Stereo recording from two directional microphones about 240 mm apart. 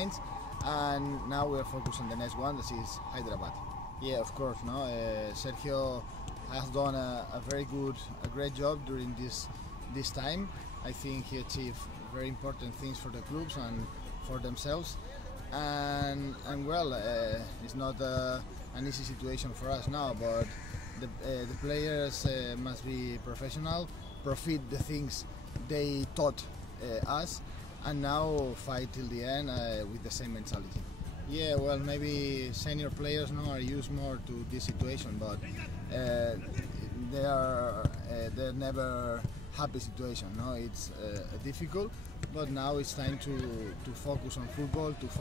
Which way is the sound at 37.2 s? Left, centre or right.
Left.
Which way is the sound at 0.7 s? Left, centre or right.
Centre.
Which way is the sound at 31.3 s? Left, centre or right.
Centre.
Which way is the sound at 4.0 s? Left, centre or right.
Centre.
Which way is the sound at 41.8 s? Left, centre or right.
Centre.